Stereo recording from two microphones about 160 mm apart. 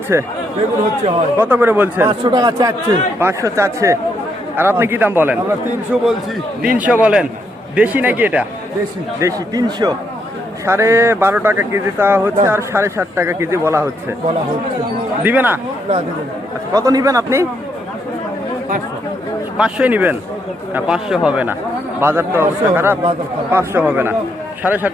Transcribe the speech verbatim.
বেগুন হচ্ছে হয় কত করে বলছেন? পাঁচশো টাকা চাচ্ছে। পাঁচশো চাচ্ছে। আর আপনি কি দাম বলেন? আমরা তিনশো বলছি। তিনশো বলেন? দেশি নাকি এটা? দেশি। দেশি তিনশো। সাড়ে বারো টাকা কেজি চাওয়া হচ্ছে আর সাড়ে সাত টাকা কেজি বলা হচ্ছে। বলা হচ্ছে দিবে না? আচ্ছা, কত নিবেন আপনি? পাঁচশো। পাঁচশোই নিবেন? পাঁচশো হবে না, বাজার তো অবস্থা খারাপ। পাঁচশো হবে না, সাড়ে সাত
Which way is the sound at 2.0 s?
25° right (ahead or behind).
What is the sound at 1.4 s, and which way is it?
A man's voice, 15° right (ahead or behind).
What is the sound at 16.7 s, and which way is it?
A man's voice, 20° right (ahead or behind).